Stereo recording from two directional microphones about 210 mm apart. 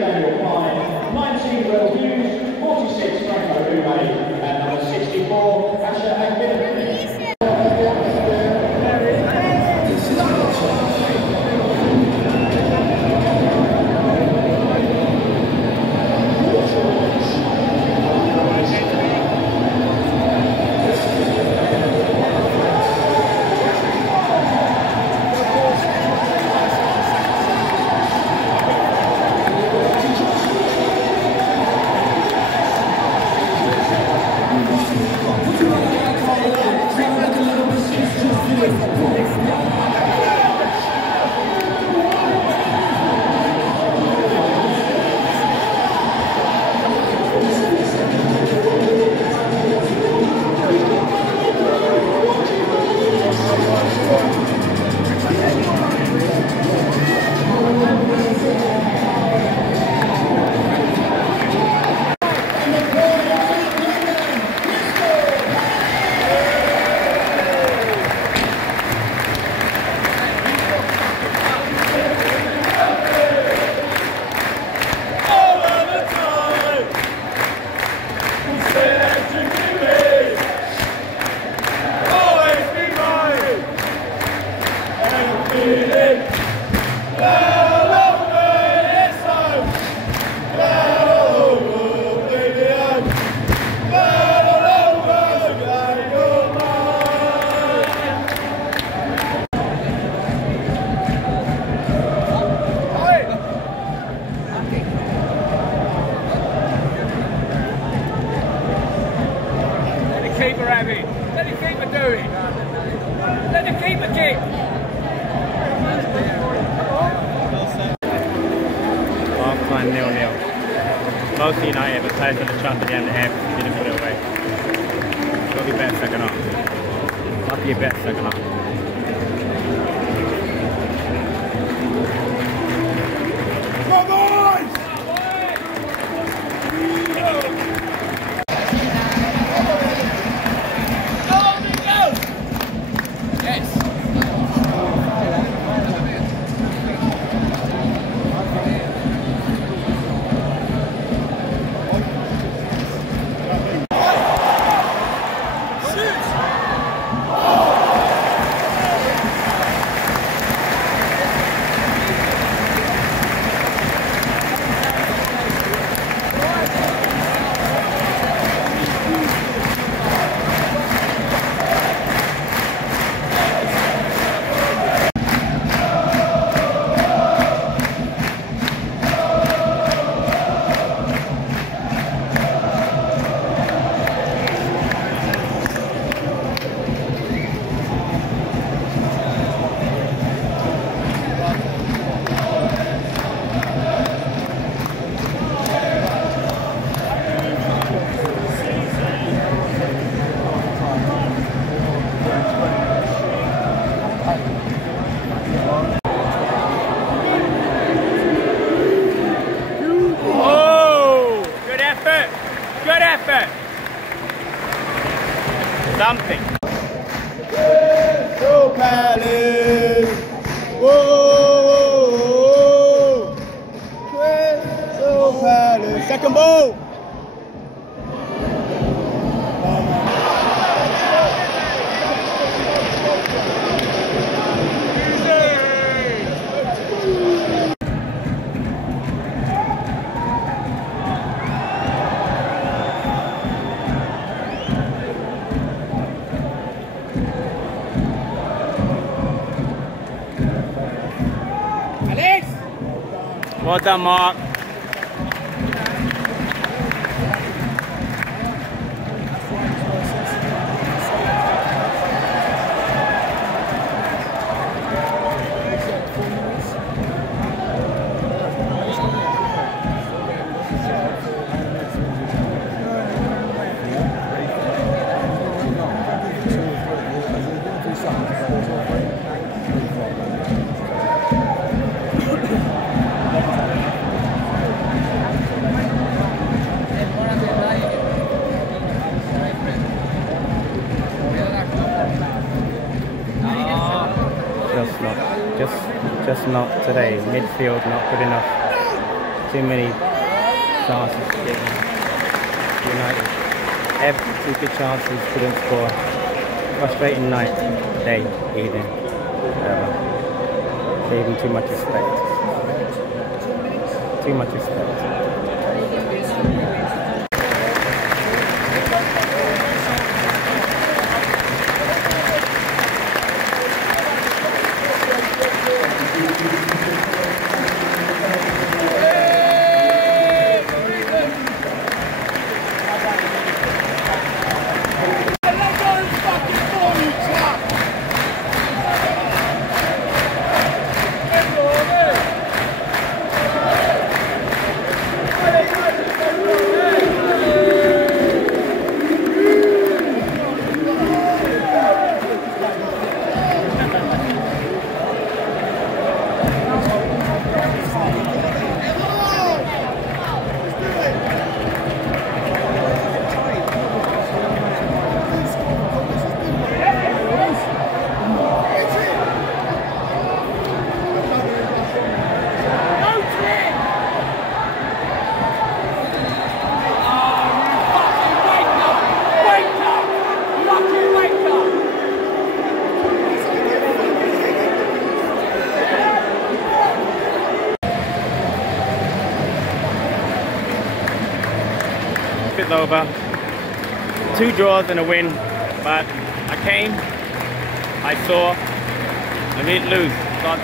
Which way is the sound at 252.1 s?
30° right (ahead or behind).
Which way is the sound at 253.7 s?
10° right (ahead or behind).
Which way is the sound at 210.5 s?
5° right (ahead or behind).